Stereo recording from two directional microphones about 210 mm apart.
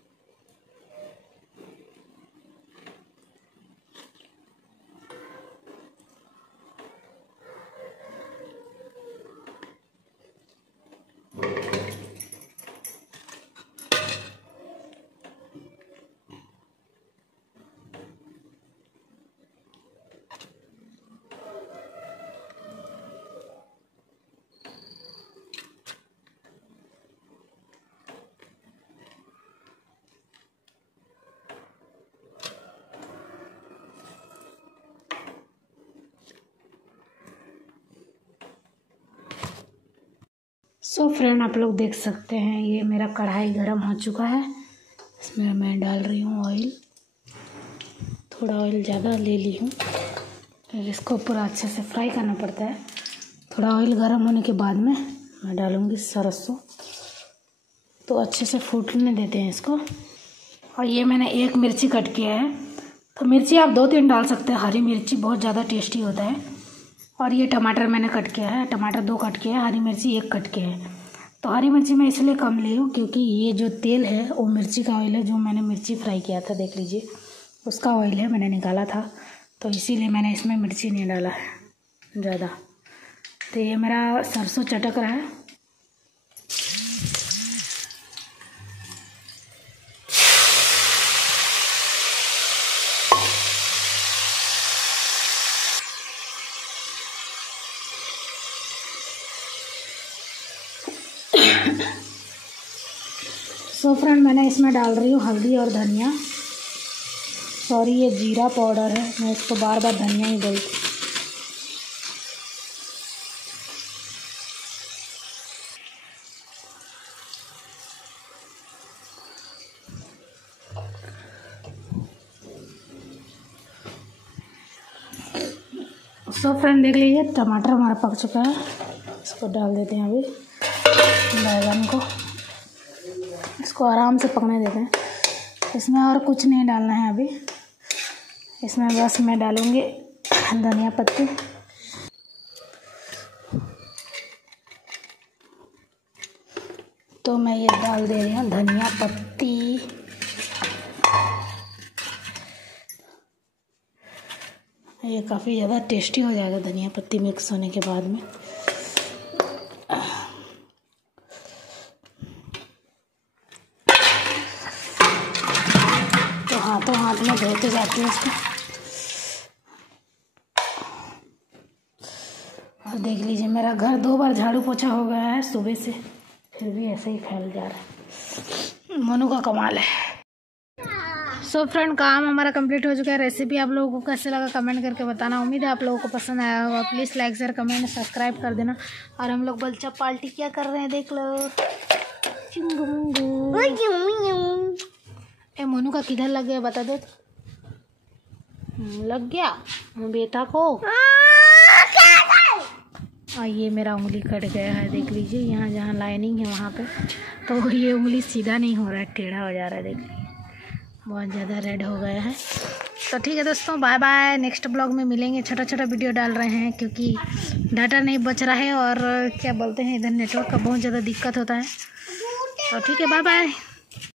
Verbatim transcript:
So friend, आप लोग देख सकते हैं ये मेरा कढ़ाई गरम हो चुका है। इसमें मैं डाल रही हूँ ऑयल। थोड़ा ऑयल ज़्यादा ले ली हूँ, फिर इसको पूरा अच्छे से फ्राई करना पड़ता है। थोड़ा ऑयल गरम होने के बाद में मैं डालूँगी सरसों। तो अच्छे से फूटने देते हैं इसको। और ये मैंने एक मिर्ची कट किया है, तो मिर्ची आप दो तीन डाल सकते हैं। हरी मिर्ची बहुत ज़्यादा टेस्टी होता है। और ये टमाटर मैंने कट किया है, टमाटर दो कट किया है, हरी मिर्ची एक कट किया है। तो हरी मिर्ची मैं इसलिए कम ली हूँ क्योंकि ये जो तेल है वो मिर्ची का ऑयल है, जो मैंने मिर्ची फ्राई किया था, देख लीजिए उसका ऑयल है, मैंने निकाला था। तो इसीलिए मैंने इसमें मिर्ची नहीं डाला है ज़्यादा। तो ये मेरा सरसों चटक रहा है। सो फ्रेंड, मैंने इसमें डाल रही हूँ हल्दी और धनिया। सॉरी, ये जीरा पाउडर है, मैं इसको बार बार धनिया ही बोलती। सो फ्रेंड, देख लीजिए टमाटर हमारा पक चुका है। इसको डाल देते हैं अभी बैगन को। इसको आराम से पकने देते हैं। इसमें और कुछ नहीं डालना है अभी। इसमें बस मैं डालूँगी धनिया पत्ती। तो मैं ये डाल दे रही हूँ धनिया पत्ती। ये काफ़ी ज़्यादा टेस्टी हो जाएगा धनिया पत्ती मिक्स होने के बाद में। हाथों हाथ में धोते जाती है इसको। और देख लीजिए मेरा घर दो बार झाड़ू पोछा हो गया है सुबह से, फिर भी ऐसे ही फैल जा रहा है। मोनू का कमाल है। सो फ्रेंड, काम हमारा कंप्लीट हो चुका है। रेसिपी आप लोगों को कैसे लगा कमेंट करके बताना। उम्मीद है आप लोगों को पसंद आया होगा। Please like share comment subscribe कर देना। और हम लोग बलचा पार्टी क्या कर रहे हैं देख लो। ए मोनू का किधर लग गया बता दो। लग गया बेटा को। और ये मेरा उंगली कट गया है, देख लीजिए यहाँ जहाँ लाइनिंग है वहाँ पे। तो ये उंगली सीधा नहीं हो रहा है, टेढ़ा हो जा रहा है। देख लीजिए बहुत ज़्यादा रेड हो गया है। तो ठीक है दोस्तों, बाय बाय। नेक्स्ट ब्लॉग में मिलेंगे। छोटा छोटा वीडियो डाल रहे हैं क्योंकि डाटा नहीं बच रहा है और क्या बोलते हैं इधर नेटवर्क का बहुत ज़्यादा दिक्कत होता है। तो ठीक है, बाय बाय।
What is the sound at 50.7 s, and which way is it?
Speech, centre (ahead or behind).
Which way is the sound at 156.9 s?
20° left (ahead or behind).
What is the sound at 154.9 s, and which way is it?
A woman's voice, 20° left (ahead or behind).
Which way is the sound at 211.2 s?
5° right (ahead or behind).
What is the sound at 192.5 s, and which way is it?
Speech, centre (ahead or behind).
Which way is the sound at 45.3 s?
20° left (ahead or behind).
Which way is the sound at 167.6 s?
Centre (ahead or behind).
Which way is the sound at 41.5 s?
Centre (ahead or behind).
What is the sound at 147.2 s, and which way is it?
Speech, 20° left (ahead or behind).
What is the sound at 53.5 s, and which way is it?
A woman's voice, 20° left (ahead or behind).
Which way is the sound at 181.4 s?
Centre (ahead or behind).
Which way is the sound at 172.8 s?
5° left (ahead or behind).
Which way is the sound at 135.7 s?
10° left (ahead or behind).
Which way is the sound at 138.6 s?
10° left (ahead or behind).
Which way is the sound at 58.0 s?
15° left (ahead or behind).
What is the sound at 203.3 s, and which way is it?
A woman's voice, 5° right (ahead or behind).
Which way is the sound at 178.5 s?
Centre (ahead or behind).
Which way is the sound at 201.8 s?
20° left (ahead or behind).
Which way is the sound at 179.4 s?
5° right (ahead or behind).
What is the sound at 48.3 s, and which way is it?
Speech, 30° left (ahead or behind).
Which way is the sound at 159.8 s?
20° left (ahead or behind).